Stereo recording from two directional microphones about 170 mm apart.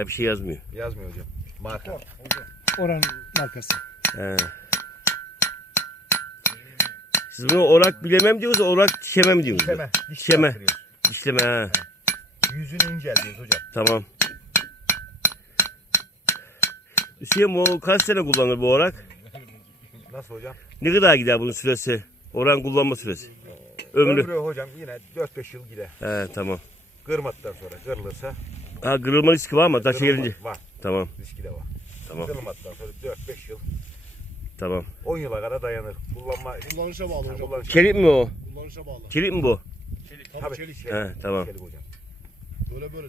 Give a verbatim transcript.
Bir şey yazmıyor. Yazmıyor hocam. Marka. Oranın markası. He. Siz bunu orak bilemem diyorsunuz, orak dişemem diyorsunuz. Dişleme. Dişleme. Dişleme ha. Yüzünü inceliyoruz hocam. Tamam. Hüseyin o kaç sene kullanır bu orak? Nasıl hocam? Ne kadar gider bunun süresi? Oran kullanma süresi. Ömrü. Ömrü hocam yine dört beş yıl gider. He tamam. Kırmadıktan sonra kırılırsa. Ha kırılma riski var mı? Taş gelince. Var. Tamam. Riski de var. Tamam. Kırılmadıktan sonra dört beş yıl. Tamam. on yıla kadar dayanır. Kullanma. Kullanışa bağlı hocam. Kullanışa çelik mi o? Kullanışa bağlı. Çelik mi bu? Çelik. Tabii çelik. He tamam. Çelik hocam. Böyle böyle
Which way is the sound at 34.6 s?
15° left (ahead or behind).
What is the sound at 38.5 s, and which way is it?
Speech, 60° right (ahead or behind).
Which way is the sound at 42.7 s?
60° right (ahead or behind).